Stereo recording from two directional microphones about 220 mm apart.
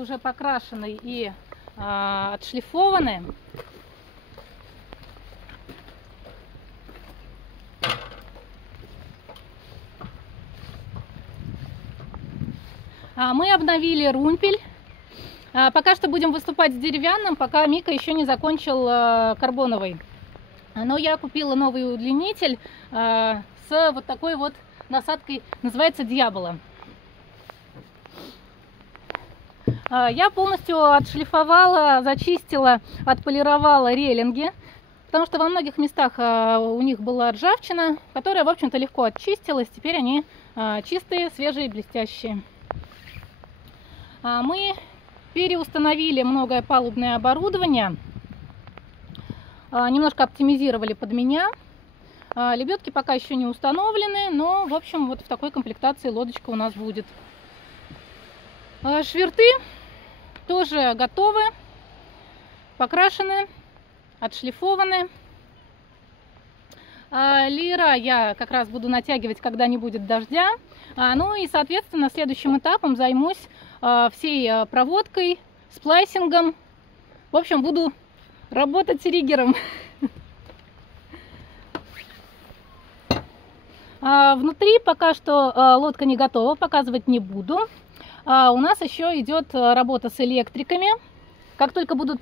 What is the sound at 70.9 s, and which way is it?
A woman's voice, 25° left (ahead or behind).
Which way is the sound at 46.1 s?
15° left (ahead or behind).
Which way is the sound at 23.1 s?
30° left (ahead or behind).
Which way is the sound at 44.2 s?
20° left (ahead or behind).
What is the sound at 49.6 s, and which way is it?
Speech, 15° left (ahead or behind).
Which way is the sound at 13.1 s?
20° left (ahead or behind).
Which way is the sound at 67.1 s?
25° left (ahead or behind).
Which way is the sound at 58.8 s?
20° left (ahead or behind).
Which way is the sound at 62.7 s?
15° left (ahead or behind).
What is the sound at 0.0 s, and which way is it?
Speech, 15° left (ahead or behind).